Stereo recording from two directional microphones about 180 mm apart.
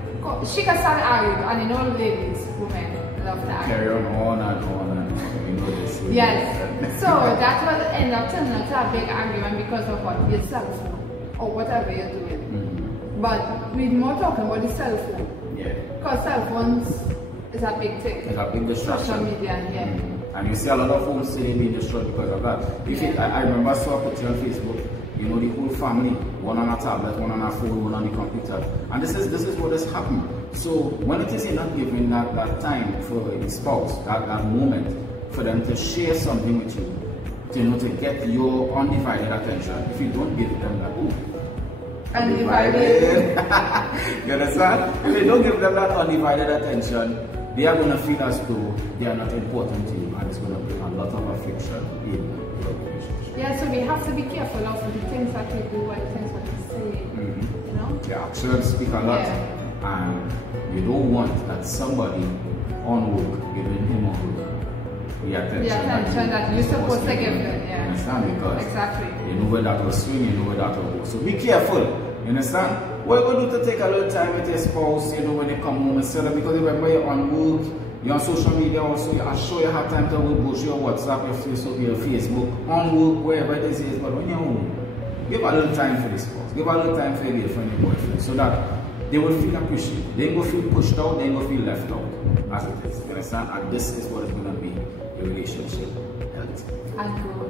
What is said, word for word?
She can start arguing, and you know, ladies, women love to argue. Carry on on and on and on. You know this. Yes. So that's what ended up turning into a big argument because of what your cell phone or whatever you're doing. Mm-hmm. But we're more talking about the cell phone. Yeah. Because cell phones is a big thing. It's a big distraction. Social media, yeah. Mm-hmm. And you see a lot of phones still being destroyed because of that. If yeah. it, I, I remember I saw a picture on Facebook. You know, the whole family, one on a tablet, one on a phone, one on the computer. And this is this is what has happened. So when it is not given that, that time for the spouse, that, that moment, for them to share something with you, to, you know, to get your undivided attention, if you don't give them that, ooh, undivided. You understand? If you don't give them that undivided attention, they are going to feel as though they are not important to you, and it's going to bring a lot of affliction in your relationship. Yeah, so we have to be careful of the things that we do and the things that we say, mm-hmm. you know? The actions speak a lot, yeah. and you don't want that somebody on work giving him or her the attention, the attention that, that you're supposed to give them. Yeah. Understand? Because exactly. you know where that will swing, you know where that will go. So be careful, you understand? What you're going to do to take a little time with your spouse, you know, when they come home and settle, because remember you're on work, you're on social media also, I'm sure you have time to go to your WhatsApp, your Facebook, your Facebook, on work, wherever it is, but when you're home, give a little time for the spouse, give a little time for your girlfriend, your boyfriend, so that they will feel appreciated. They ain't going to feel pushed out, they ain't going to feel left out, as it is, you understand? And this is what is going to be your relationship healthy. And good.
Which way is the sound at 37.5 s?
15° left (ahead or behind).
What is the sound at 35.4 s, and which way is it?
A man's voice, 15° left (ahead or behind).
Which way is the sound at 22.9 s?
15° left (ahead or behind).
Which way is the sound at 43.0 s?
20° left (ahead or behind).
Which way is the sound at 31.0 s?
15° left (ahead or behind).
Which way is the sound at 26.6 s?
20° left (ahead or behind).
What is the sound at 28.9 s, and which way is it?
A man's voice, 15° left (ahead or behind).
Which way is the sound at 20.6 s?
15° left (ahead or behind).